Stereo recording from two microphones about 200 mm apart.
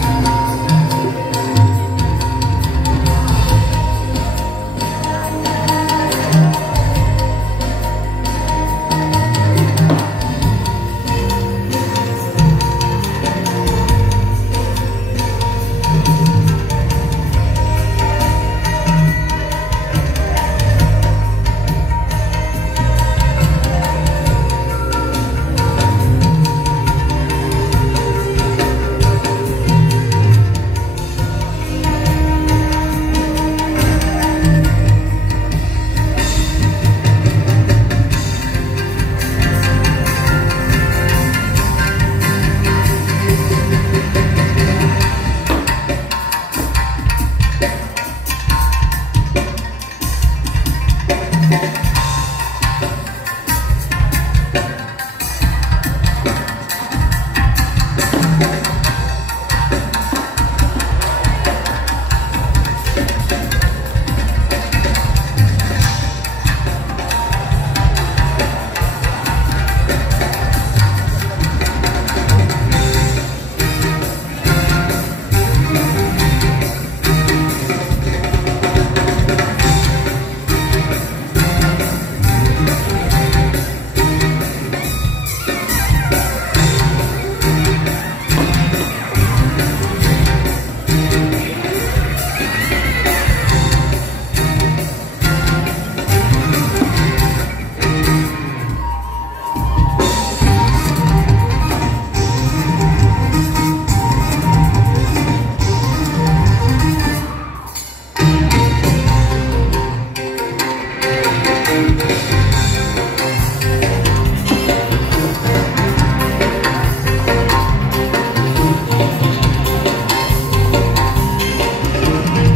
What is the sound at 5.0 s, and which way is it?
Music, 25° left (ahead or behind).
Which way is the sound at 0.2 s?
20° left (ahead or behind).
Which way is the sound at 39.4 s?
55° left (ahead or behind).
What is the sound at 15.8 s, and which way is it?
Music, 35° left (ahead or behind).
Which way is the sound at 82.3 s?
65° left (ahead or behind).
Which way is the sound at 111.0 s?
60° left (ahead or behind).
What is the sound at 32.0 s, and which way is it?
Music, 30° left (ahead or behind).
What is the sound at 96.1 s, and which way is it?
Music, 65° left (ahead or behind).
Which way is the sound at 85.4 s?
65° left (ahead or behind).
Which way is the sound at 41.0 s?
45° left (ahead or behind).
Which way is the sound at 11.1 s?
30° left (ahead or behind).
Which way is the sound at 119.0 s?
30° left (ahead or behind).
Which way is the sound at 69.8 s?
60° left (ahead or behind).